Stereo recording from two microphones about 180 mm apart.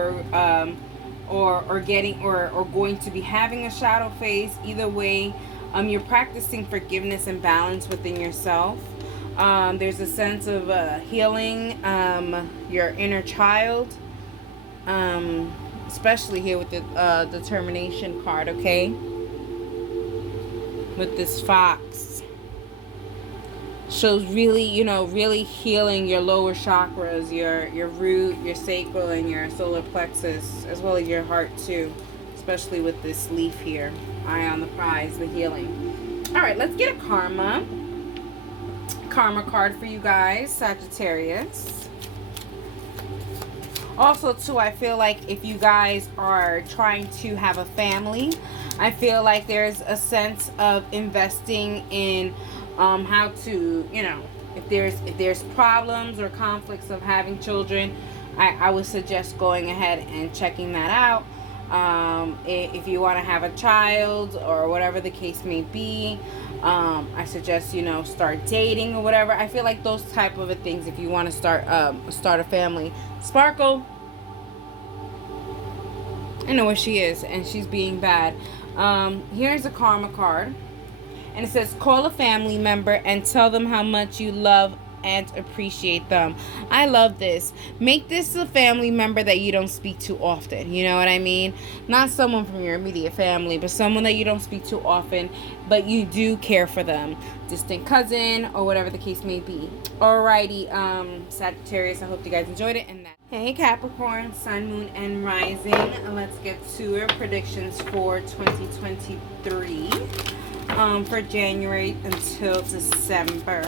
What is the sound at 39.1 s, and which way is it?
Speech, 50° right (ahead or behind).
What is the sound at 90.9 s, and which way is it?
A woman's voice, 45° right (ahead or behind).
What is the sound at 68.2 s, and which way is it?
A woman's voice, 40° right (ahead or behind).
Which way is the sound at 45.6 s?
45° right (ahead or behind).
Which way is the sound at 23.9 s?
55° right (ahead or behind).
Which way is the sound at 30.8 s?
50° right (ahead or behind).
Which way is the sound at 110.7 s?
45° right (ahead or behind).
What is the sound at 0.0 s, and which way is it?
A woman's voice, 45° right (ahead or behind).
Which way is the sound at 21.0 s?
55° right (ahead or behind).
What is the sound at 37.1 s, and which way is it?
Speech, 50° right (ahead or behind).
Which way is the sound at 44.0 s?
45° right (ahead or behind).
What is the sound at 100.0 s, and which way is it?
A woman's voice, 55° right (ahead or behind).